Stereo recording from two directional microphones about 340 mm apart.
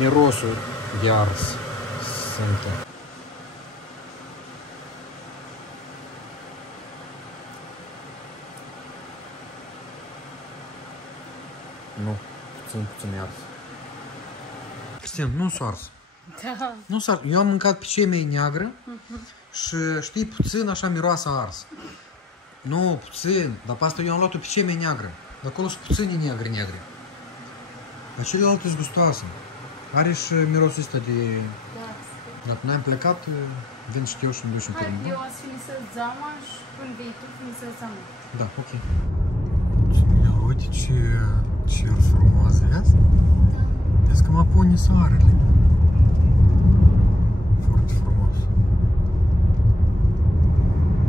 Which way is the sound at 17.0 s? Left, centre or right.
Centre.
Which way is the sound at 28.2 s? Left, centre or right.
Left.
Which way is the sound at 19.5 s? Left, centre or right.
Centre.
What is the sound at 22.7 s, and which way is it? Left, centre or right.
Speech, centre.